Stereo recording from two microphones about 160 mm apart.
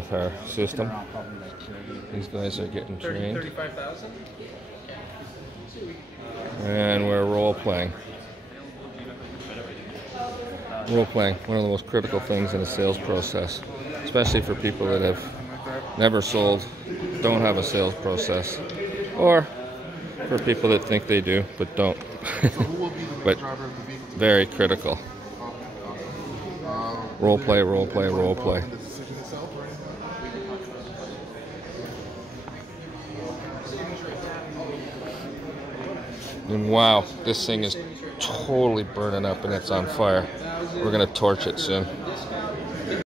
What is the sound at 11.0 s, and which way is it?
A man's voice, 25° right (ahead or behind).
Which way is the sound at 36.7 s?
Centre (ahead or behind).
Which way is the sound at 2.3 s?
5° right (ahead or behind).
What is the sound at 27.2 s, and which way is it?
Speech, 15° right (ahead or behind).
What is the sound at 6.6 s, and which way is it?
A man's voice, 15° right (ahead or behind).